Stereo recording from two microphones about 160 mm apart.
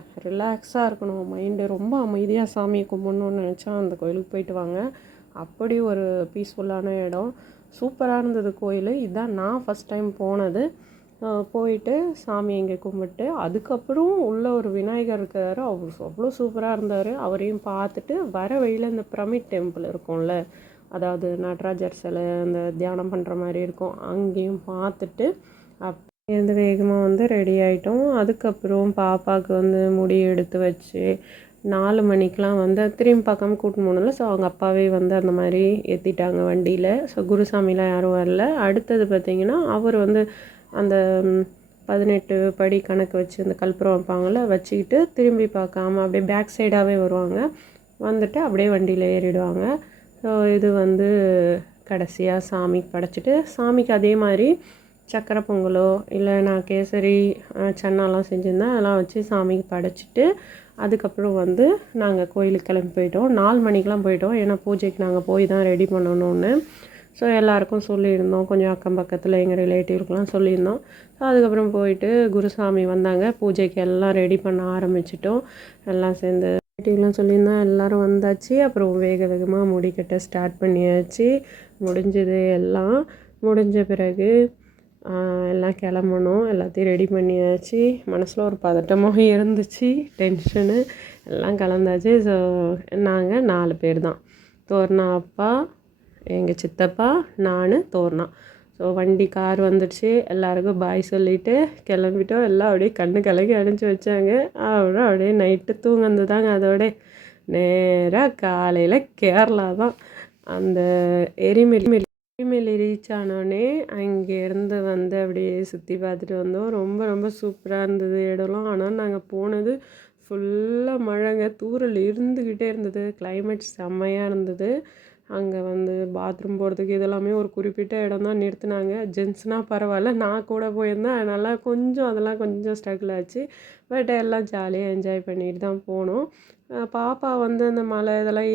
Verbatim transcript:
ரிலாக்ஸாக இருக்கணும் மைண்டு, ரொம்ப அமைதியாக சாமியை கும்பிடணுன்னு நினச்சா அந்த கோயிலுக்கு போயிட்டு வாங்க. அப்படி ஒரு பீஸ்ஃபுல்லான இடம், சூப்பராக இருந்தது கோயில். இதுதான் நான் ஃபஸ்ட் டைம் போனது. போயிட்டு சாமி இங்கே கும்பிட்டு அதுக்கப்புறம் உள்ள ஒரு விநாயகர் இருக்கார், அவர் அவ்வளோ சூப்பராக இருந்தார். அவரையும் பார்த்துட்டு வர வழியில் இந்த பிரமிட் டெம்பிள் இருக்கும்ல, அதாவது நடராஜர் சிலை அந்த தியானம் பண்ணுற மாதிரி இருக்கும், அங்கேயும் பார்த்துட்டு அப்படியே வந்து வேகமாக வந்து ரெடி ஆகிட்டோம். அதுக்கப்புறம் பாப்பாவுக்கு வந்து முடி எடுத்து வச்சு நாலு மணிக்கெலாம் வந்து திரும்பி பார்க்காம கூட்டின்னு போனதில்ல. ஸோ அவங்க அப்பாவே வந்து அந்த மாதிரி ஏற்றிட்டாங்க வண்டியில். ஸோ குருசாமிலாம் யாரும் வரல. அடுத்தது பார்த்திங்கன்னா அவர் வந்து அந்த பதினெட்டு படி கணக்கு வச்சு அந்த கல்புரம் வைப்பாங்கள்ல, வச்சுக்கிட்டு திரும்பி பார்க்காம அப்படியே பேக் சைடாகவே வருவாங்க, வந்துட்டு அப்படியே வண்டியில் ஏறிடுவாங்க. ஸோ இது வந்து கடைசியாக சாமிக்கு படைச்சிட்டு, சாமிக்கு அதே மாதிரி சக்கரை பொங்கலோ இல்லை நான் கேசரி சன்னாலாம் செஞ்சுருந்தேன், அதெல்லாம் வச்சு சாமிக்கு படைச்சிட்டு அதுக்கப்புறம் வந்து நாங்கள் கோயிலுக்கு கிளம்பி போயிட்டோம். நாலு மணிக்கெலாம் போயிட்டோம், ஏன்னா பூஜைக்கு நாங்கள் போய் தான் ரெடி பண்ணணும்னு. ஸோ எல்லாேருக்கும் சொல்லியிருந்தோம், கொஞ்சம் அக்கம் பக்கத்தில் எங்கள் ரிலேட்டிவ்க்கெலாம் சொல்லியிருந்தோம். ஸோ அதுக்கப்புறம் போயிட்டு குருசாமி வந்தாங்க, பூஜைக்கு எல்லாம் ரெடி பண்ண ஆரம்பிச்சிட்டோம். எல்லாம் சேர்ந்து ரிலேட்டிவ்லாம் சொல்லியிருந்தோம், எல்லோரும் வந்தாச்சு. அப்புறம் வேக வேகமாக முடிக்கட்ட ஸ்டார்ட் பண்ணியாச்சு. முடிஞ்சது, எல்லாம் முடிஞ்ச பிறகு எல்லாம் கிளம்பணும், எல்லாத்தையும் ரெடி பண்ணியாச்சு. மனசில் ஒரு பதட்டமாக இருந்துச்சு, டென்ஷனு, எல்லாம் கலந்தாச்சு. ஸோ நாங்கள் நாலு பேர் தான், தோர்ணா அப்பா, எங்கள் சித்தப்பா, நான், தோர்ணா. ஸோ வண்டி கார் வந்துடுச்சு, எல்லாருக்கும் பாய் சொல்லிவிட்டு கிளம்பிட்டோம். எல்லாம் அப்படியே கண்ணு கலக்கி அடிச்சு வச்சாங்க. அப்புறம் அப்படியே நைட்டு தூங்கந்து தாங்க. அதோட நேராக காலையில் கேரளா தான். அந்த எரிமெலி எரிமெலி ரீச் ஆனோடனே அங்கேருந்து வந்து அப்படியே சுற்றி பார்த்துட்டு வந்தோம். ரொம்ப ரொம்ப சூப்பராக இருந்தது இடம்லாம். ஆனால் நாங்கள் போனது ஃபுல்லாக மழைங்க, தூரல் இருந்துக்கிட்டே இருந்தது, கிளைமேட் செம்மையாக இருந்தது. அங்கே வந்து பாத்ரூம் போகிறதுக்கு இதெல்லாமே ஒரு குறிப்பிட்ட இடம் தான் நிறுத்தினாங்க. ஜென்ஸ்னால் பரவாயில்ல, நான் கூட போயிருந்தேன், அதனால் கொஞ்சம் அதெல்லாம் கொஞ்சம் ஸ்ட்ரகிள் ஆச்சு. பட் எல்லாம் ஜாலியாக என்ஜாய் பண்ணிட்டு தான் போனோம். பாப்பா வந்து அந்த மலை இதெல்லாம்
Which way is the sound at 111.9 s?
20° right (ahead or behind).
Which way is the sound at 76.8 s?
25° right (ahead or behind).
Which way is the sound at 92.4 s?
15° right (ahead or behind).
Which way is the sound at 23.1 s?
10° right (ahead or behind).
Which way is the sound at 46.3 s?
20° right (ahead or behind).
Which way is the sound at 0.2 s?
25° right (ahead or behind).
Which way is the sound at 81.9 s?
10° right (ahead or behind).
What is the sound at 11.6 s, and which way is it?
A woman's voice, 20° right (ahead or behind).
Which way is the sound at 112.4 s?
15° right (ahead or behind).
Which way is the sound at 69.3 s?
15° right (ahead or behind).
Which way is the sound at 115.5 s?
20° right (ahead or behind).